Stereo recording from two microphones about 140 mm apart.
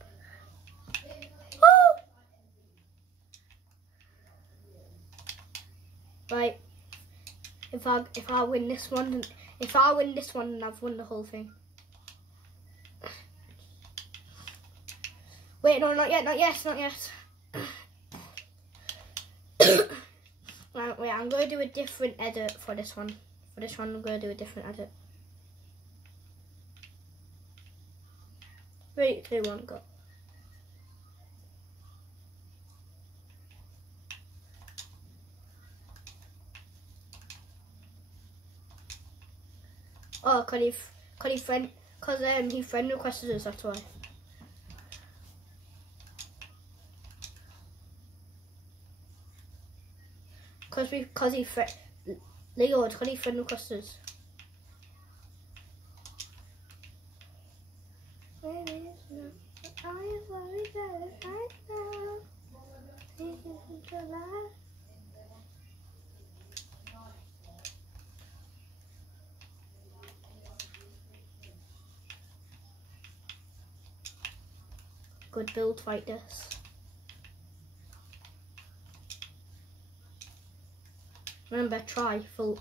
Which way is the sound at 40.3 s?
35° left (ahead or behind).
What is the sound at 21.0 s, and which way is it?
Speech, 30° left (ahead or behind).